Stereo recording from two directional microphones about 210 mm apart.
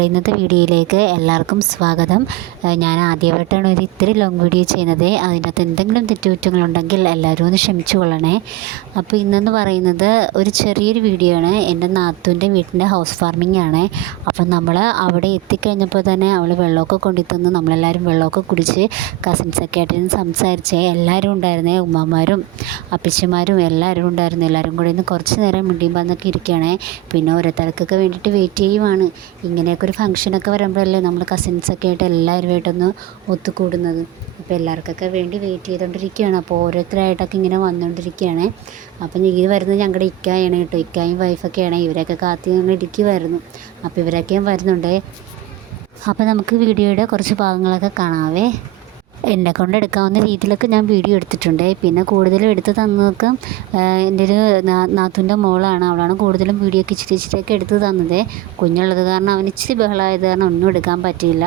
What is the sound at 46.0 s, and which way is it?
Speech, 40° right (ahead or behind).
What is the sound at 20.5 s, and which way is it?
Speech, 55° right (ahead or behind).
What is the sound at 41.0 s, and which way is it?
Speech, 40° right (ahead or behind).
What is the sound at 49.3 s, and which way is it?
Speech, 55° right (ahead or behind).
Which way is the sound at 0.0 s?
50° right (ahead or behind).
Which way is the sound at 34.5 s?
40° right (ahead or behind).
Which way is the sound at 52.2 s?
45° right (ahead or behind).